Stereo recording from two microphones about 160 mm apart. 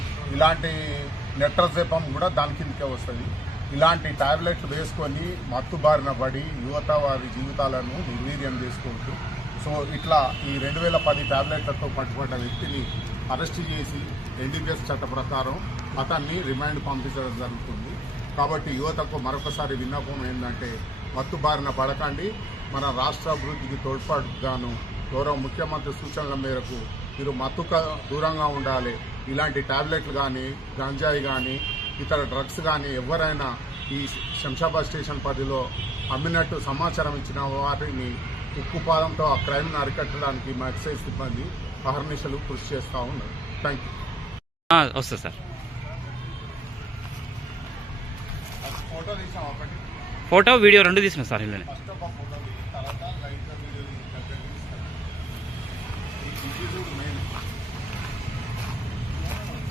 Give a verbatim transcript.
ఇలాంటి నెట్రజెపం కూడా దాని కిందకే వస్తుంది. ఇలాంటి టాబ్లెట్లు వేసుకొని మత్తు బారిన పడి యువత వారి జీవితాలను నిర్వీర్యం చేసుకోవచ్చు. సో ఇట్లా ఈ రెండు వేల పది టాబ్లెట్లతో పట్టుబడ్డ వ్యక్తిని అరెస్ట్ చేసి ఎన్డీపీఎస్ చట్ట ప్రకారం అతన్ని రిమాండ్ పంపించడం జరుగుతుంది. కాబట్టి యువతకు మరొకసారి విన్నపం ఏంటంటే మత్తు బారిన పడకండి. మన రాష్ట్ర అభివృద్ధికి తోడ్పాటుగాను గౌరవ ముఖ్యమంత్రి సూచనల మేరకు మీరు మత్తుకు దూరంగా ఉండాలి. ఇలాంటి టాబ్లెట్లు కానీ గంజాయి కానీ ఇతర డ్రగ్స్ కానీ ఎవరైనా ఈ శంషాబాద్ స్టేషన్ పరిధిలో అమ్మినట్టు సమాచారం ఇచ్చిన వారిని ఉక్కుపాదంతో ఆ క్రైమ్ను అరికట్టడానికి మా ఎక్సైజ్ సిబ్బంది అహర్నిశలు కృషి చేస్తూ ఉన్నారు. Thank you. వస్తా సార్. ఫోటో తీసాం ఒకటి, ఫోటో వీడియో రెండు తీసిన సార్. ఇలా ఫస్ట్ ఒక ఫోటో తర్వాత లైట్గా వీడియో తీస్తాను.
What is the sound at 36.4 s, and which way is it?
A man's voice, 15° left (ahead or behind).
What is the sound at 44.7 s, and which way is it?
A man's voice, centre (ahead or behind).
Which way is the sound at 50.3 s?
5° right (ahead or behind).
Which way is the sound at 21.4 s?
25° left (ahead or behind).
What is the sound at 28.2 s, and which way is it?
A man's voice, 10° left (ahead or behind).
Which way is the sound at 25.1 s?
15° left (ahead or behind).